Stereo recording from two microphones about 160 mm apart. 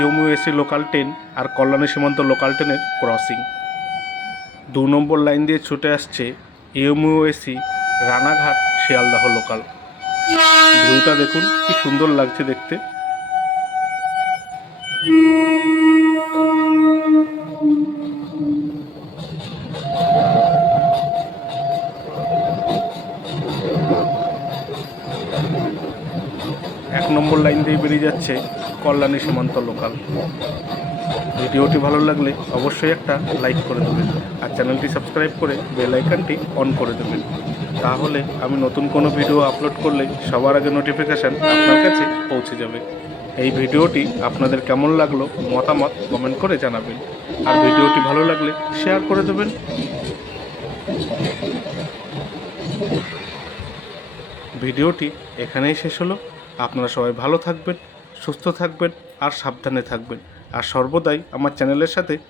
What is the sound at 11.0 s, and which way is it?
Speech, 10° left (ahead or behind).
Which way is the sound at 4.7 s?
15° left (ahead or behind).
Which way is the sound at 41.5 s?
5° left (ahead or behind).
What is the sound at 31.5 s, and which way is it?
A man's voice, 20° left (ahead or behind).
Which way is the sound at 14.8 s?
10° left (ahead or behind).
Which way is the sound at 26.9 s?
15° left (ahead or behind).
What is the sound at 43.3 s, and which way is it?
A man's voice, 10° left (ahead or behind).